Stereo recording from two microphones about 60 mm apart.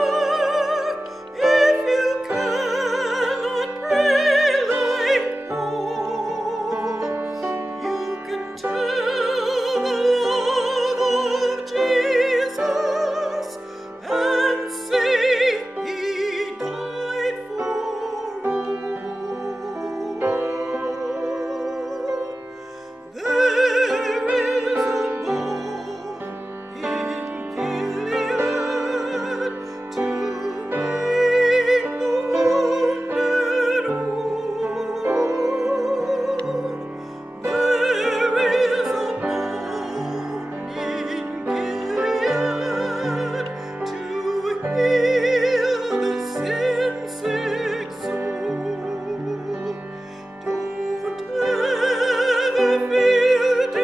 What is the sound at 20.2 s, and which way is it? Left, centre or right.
Music, right.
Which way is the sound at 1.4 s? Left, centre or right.
Centre.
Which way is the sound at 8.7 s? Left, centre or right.
Centre.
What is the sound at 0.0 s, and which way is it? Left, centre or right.
Opera, centre.